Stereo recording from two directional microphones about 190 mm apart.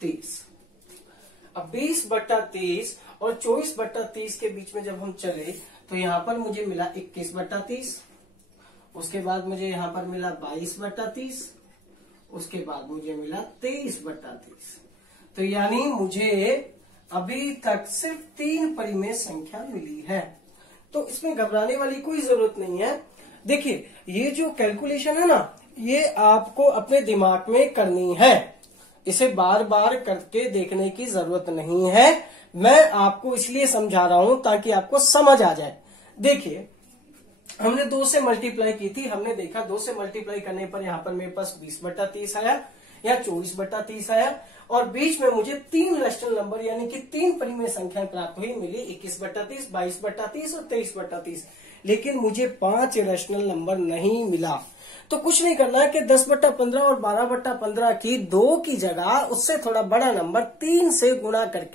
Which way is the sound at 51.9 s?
45° left (ahead or behind).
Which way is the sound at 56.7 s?
15° left (ahead or behind).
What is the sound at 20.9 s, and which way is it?
Speech, 45° left (ahead or behind).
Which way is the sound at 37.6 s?
45° left (ahead or behind).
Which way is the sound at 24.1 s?
45° left (ahead or behind).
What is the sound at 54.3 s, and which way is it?
Speech, 20° left (ahead or behind).